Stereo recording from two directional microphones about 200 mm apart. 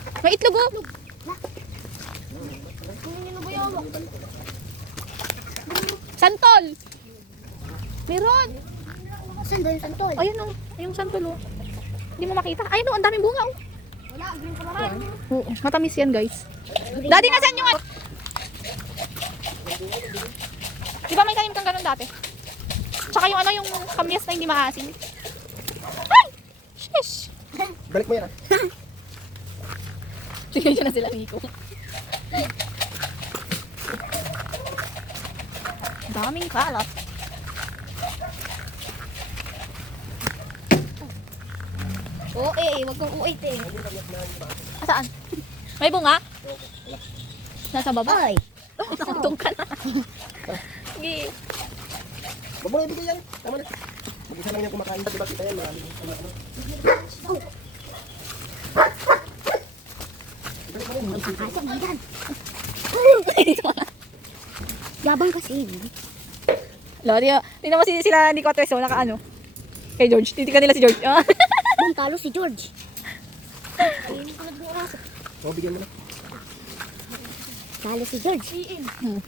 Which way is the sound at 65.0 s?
35° right (ahead or behind).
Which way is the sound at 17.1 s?
10° right (ahead or behind).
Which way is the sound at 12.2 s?
10° left (ahead or behind).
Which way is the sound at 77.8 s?
40° right (ahead or behind).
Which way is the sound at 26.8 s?
15° right (ahead or behind).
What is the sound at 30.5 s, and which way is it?
A woman's voice, 25° left (ahead or behind).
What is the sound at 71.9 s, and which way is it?
Speech, 25° right (ahead or behind).